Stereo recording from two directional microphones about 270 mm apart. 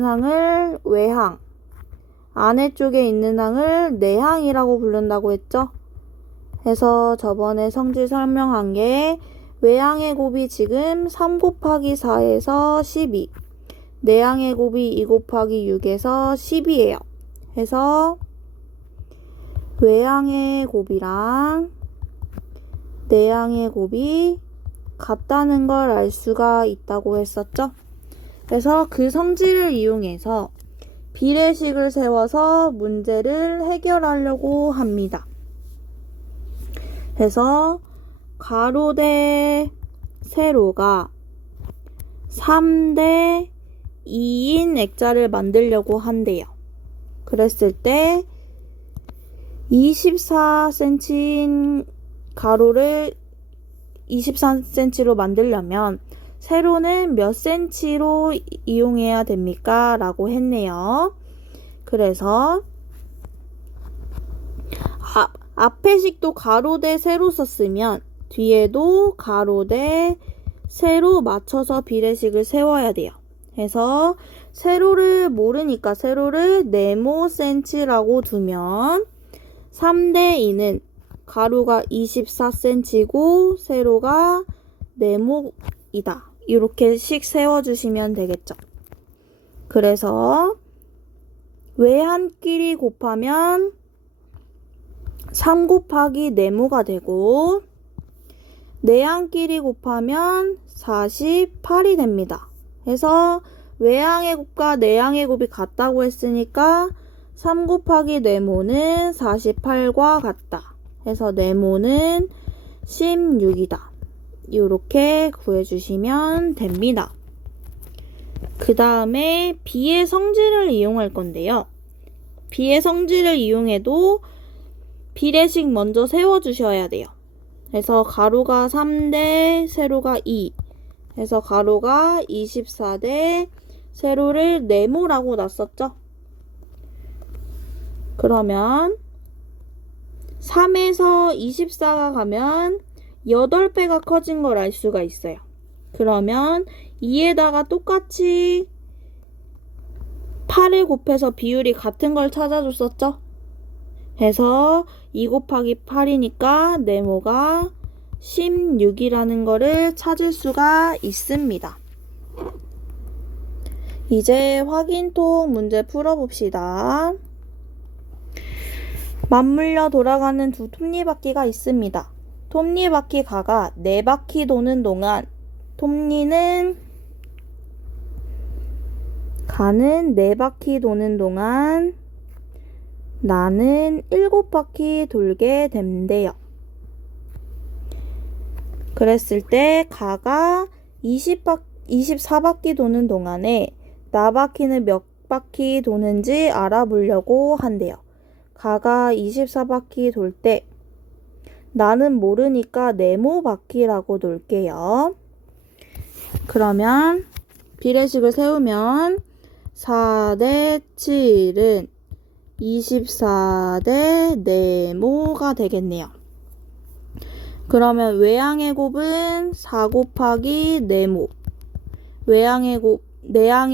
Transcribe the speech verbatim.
항을 외항, 안에 쪽에 있는 항을 내항이라고 부른다고 했죠. 그래서 저번에 성질 설명한 게 외항의 곱이 지금 삼 곱하기 사에서 십이, 내항의 곱이 이 곱하기 육에서 십이에요. 해서 외항의 곱이랑 내항의 곱이 같다는 걸 알 수가 있다고 했었죠. 그래서 그 성질을 이용해서 비례식을 세워서 문제를 해결하려고 합니다. 그래서 가로 대 세로가 삼 대 이인 액자를 만들려고 한대요. 그랬을 때 이십사 센티미터인 가로를 이십사 센티미터로 만들려면 세로는 몇 센티로 이용해야 됩니까? 라고 했네요. 그래서 아, 앞에 식도 가로 대 세로 썼으면 뒤에도 가로 대 세로 맞춰서 비례식을 세워야 돼요. 그래서 세로를 모르니까 세로를 네모 센티라고 두면 삼 대 이는 가로가 이십사 센티고 세로가 네모이다. 이렇게 식 세워주시면 되겠죠. 그래서 외한끼리 곱하면 삼 곱하기 네모가 되고 내항끼리 곱하면 사십팔이 됩니다. 그래서 외항의 곱과 내항의 곱이 같다고 했으니까 삼 곱하기 네모는 사십팔과 같다. 그래서 네모는 십육이다. 이렇게 구해주시면 됩니다. 그 다음에 비의 성질을 이용할 건데요. 비의 성질을 이용해도 비례식 먼저 세워주셔야 돼요. 그래서 가로가 삼 대 세로가 이, 그래서 가로가 이십사 대 세로를 네모라고 놨었죠. 그러면 삼에서 이십사가 가면 여덟 배가 커진 걸 알 수가 있어요. 그러면 이에다가 똑같이 팔을 곱해서 비율이 같은 걸 찾아줬었죠. 해서 이 곱하기 팔이니까 네모가 십육이라는 거를 찾을 수가 있습니다. 이제 확인통 문제 풀어봅시다. 맞물려 돌아가는 두 톱니바퀴가 있습니다. 톱니바퀴 가가 네 바퀴 도는 동안 톱니는 가는 네 바퀴 도는 동안 나는 일곱 바퀴 돌게 된대요. 그랬을 때 가가 이십 바, 이십사 바퀴 도는 동안에 나 바퀴는 몇 바퀴 도는지 알아보려고 한대요. 가가 이십사 바퀴 돌 때 나는 모르니까 네모 바퀴라고 놓을게요. 그러면 비례식을 세우면 사 대 칠은 이십사 대 네모가 되겠네요. 그러면 외항의 곱은 사 곱하기 네모, 외항의 곱, 내항의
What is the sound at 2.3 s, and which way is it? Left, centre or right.
A woman's voice, centre.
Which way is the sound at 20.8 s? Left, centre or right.
Centre.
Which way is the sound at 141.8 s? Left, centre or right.
Centre.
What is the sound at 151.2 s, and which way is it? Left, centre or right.
A woman's voice, right.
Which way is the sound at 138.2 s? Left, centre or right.
Centre.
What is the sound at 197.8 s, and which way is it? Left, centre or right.
Speech, centre.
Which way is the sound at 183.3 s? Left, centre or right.
Centre.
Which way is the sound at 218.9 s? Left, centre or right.
Centre.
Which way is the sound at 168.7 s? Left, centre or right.
Centre.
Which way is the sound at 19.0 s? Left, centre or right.
Centre.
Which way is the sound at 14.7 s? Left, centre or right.
Centre.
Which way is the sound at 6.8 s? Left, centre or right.
Centre.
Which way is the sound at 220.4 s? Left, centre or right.
Centre.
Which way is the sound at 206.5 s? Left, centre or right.
Centre.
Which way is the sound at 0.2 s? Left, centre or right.
Centre.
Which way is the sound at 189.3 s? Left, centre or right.
Centre.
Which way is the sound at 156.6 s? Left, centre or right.
Centre.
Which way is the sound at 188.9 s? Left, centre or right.
Centre.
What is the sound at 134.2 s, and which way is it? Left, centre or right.
A woman's voice, right.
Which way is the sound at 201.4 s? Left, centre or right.
Centre.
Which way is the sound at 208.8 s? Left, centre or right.
Centre.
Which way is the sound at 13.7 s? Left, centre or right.
Centre.